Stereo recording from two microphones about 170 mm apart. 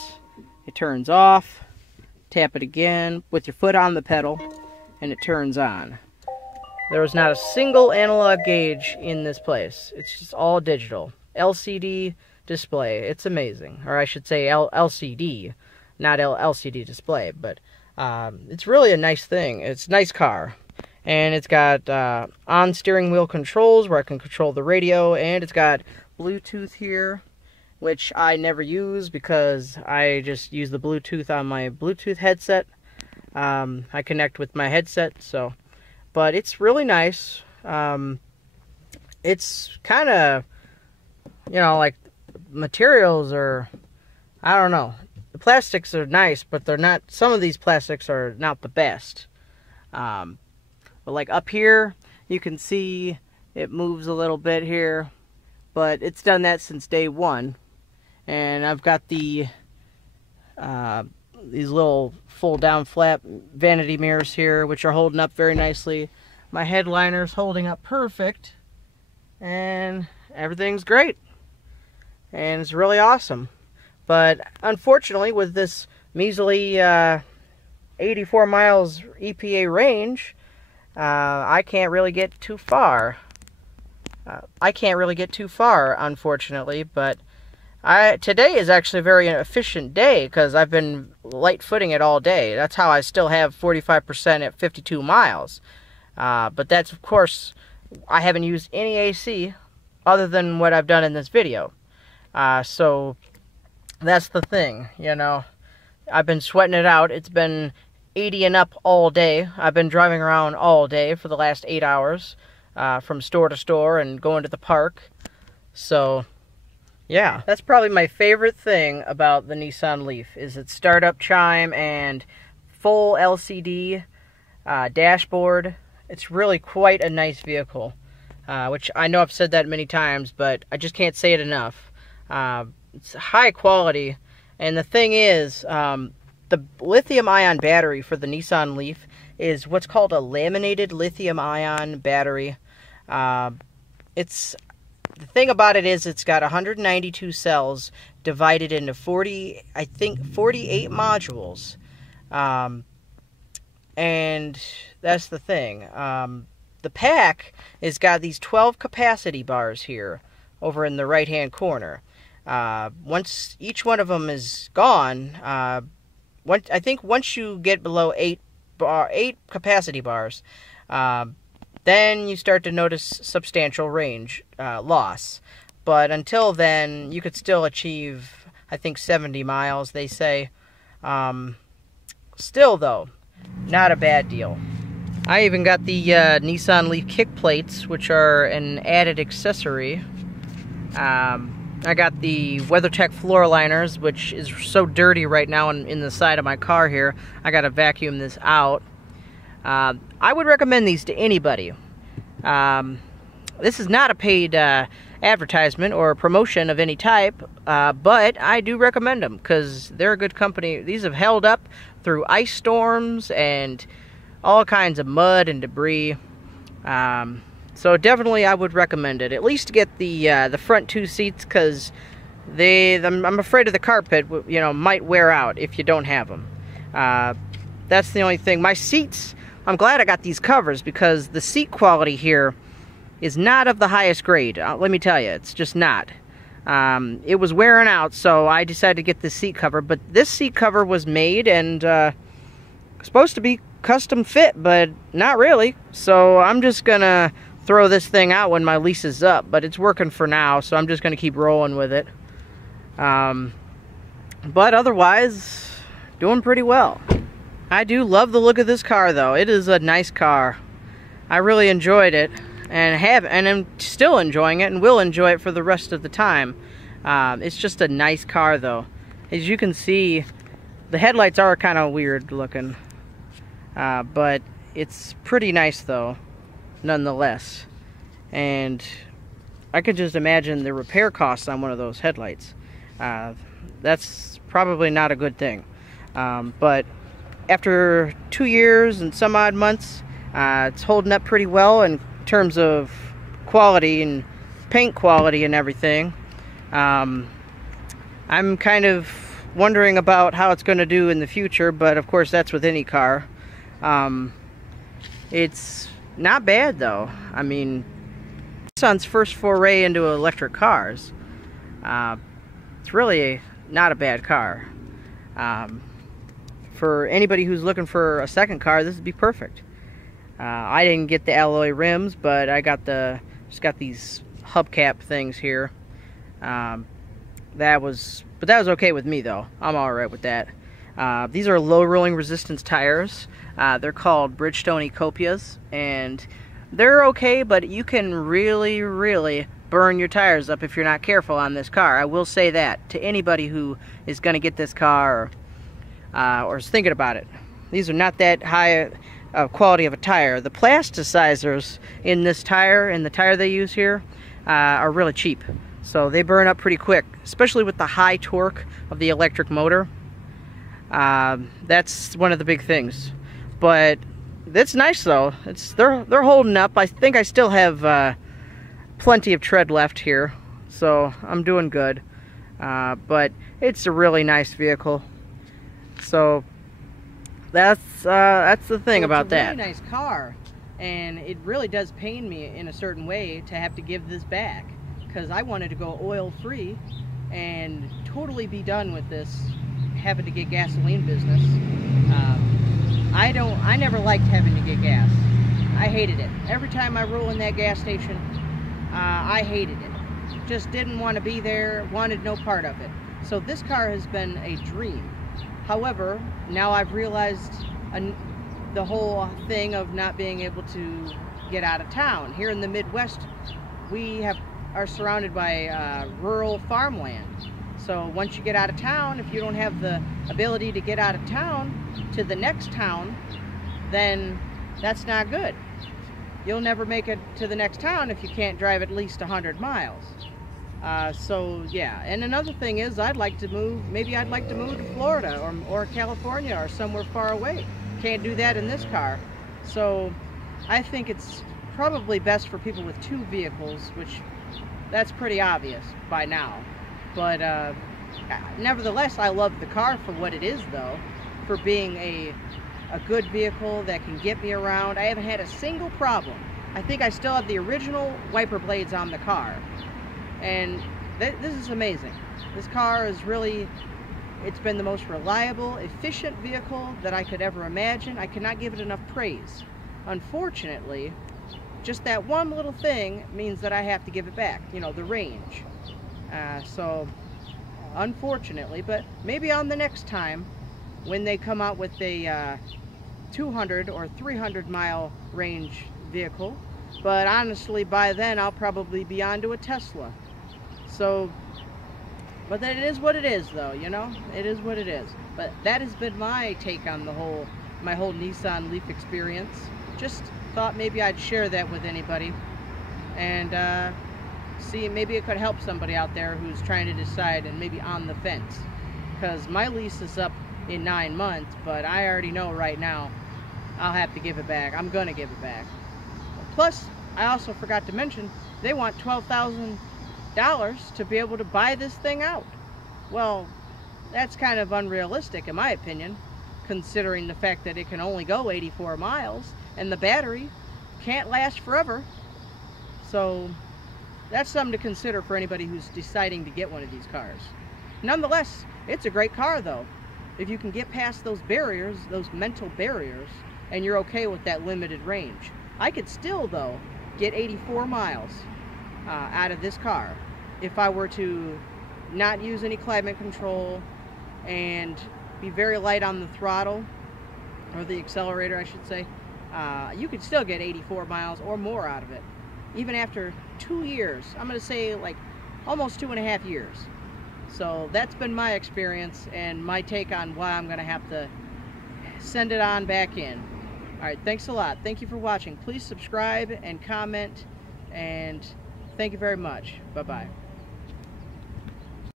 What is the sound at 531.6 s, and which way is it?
Speech, 20° left (ahead or behind).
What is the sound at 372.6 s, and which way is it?
Speech, 5° left (ahead or behind).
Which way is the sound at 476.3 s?
10° left (ahead or behind).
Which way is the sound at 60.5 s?
40° left (ahead or behind).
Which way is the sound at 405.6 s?
10° left (ahead or behind).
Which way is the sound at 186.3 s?
Centre (ahead or behind).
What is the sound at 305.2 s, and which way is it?
Speech, 5° left (ahead or behind).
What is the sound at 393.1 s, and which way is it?
Speech, 10° left (ahead or behind).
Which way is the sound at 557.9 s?
5° left (ahead or behind).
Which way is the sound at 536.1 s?
10° left (ahead or behind).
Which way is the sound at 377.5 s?
10° left (ahead or behind).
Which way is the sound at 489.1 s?
10° left (ahead or behind).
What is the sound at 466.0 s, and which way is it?
Speech, 10° left (ahead or behind).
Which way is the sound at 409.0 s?
5° left (ahead or behind).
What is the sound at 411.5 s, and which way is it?
Speech, 10° left (ahead or behind).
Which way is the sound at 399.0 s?
10° left (ahead or behind).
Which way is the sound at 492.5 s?
10° left (ahead or behind).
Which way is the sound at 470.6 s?
10° left (ahead or behind).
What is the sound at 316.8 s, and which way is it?
Speech, 10° left (ahead or behind).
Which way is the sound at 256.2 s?
10° left (ahead or behind).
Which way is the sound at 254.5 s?
5° left (ahead or behind).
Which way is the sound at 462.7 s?
25° left (ahead or behind).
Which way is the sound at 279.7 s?
5° right (ahead or behind).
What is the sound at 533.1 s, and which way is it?
Speech, 10° left (ahead or behind).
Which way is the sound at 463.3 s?
10° left (ahead or behind).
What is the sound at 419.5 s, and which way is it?
Speech, 15° left (ahead or behind).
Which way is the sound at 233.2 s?
5° left (ahead or behind).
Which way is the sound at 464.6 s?
10° left (ahead or behind).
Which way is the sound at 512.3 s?
10° left (ahead or behind).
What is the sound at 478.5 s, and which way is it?
Speech, 10° left (ahead or behind).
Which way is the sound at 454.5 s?
20° left (ahead or behind).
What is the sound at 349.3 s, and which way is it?
Speech, centre (ahead or behind).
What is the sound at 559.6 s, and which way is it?
Speech, 10° left (ahead or behind).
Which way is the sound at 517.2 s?
10° left (ahead or behind).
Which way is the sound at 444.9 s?
10° left (ahead or behind).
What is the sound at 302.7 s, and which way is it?
Speech, centre (ahead or behind).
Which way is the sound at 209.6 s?
Centre (ahead or behind).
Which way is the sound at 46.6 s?
25° left (ahead or behind).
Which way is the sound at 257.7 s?
Centre (ahead or behind).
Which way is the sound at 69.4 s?
15° right (ahead or behind).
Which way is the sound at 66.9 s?
10° right (ahead or behind).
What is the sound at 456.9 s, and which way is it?
Speech, 5° left (ahead or behind).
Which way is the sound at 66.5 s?
10° left (ahead or behind).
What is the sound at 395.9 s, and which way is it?
Speech, 10° left (ahead or behind).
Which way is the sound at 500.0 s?
10° left (ahead or behind).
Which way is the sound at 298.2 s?
Centre (ahead or behind).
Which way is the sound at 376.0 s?
15° left (ahead or behind).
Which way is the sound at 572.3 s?
10° left (ahead or behind).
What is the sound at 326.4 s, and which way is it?
Speech, 5° left (ahead or behind).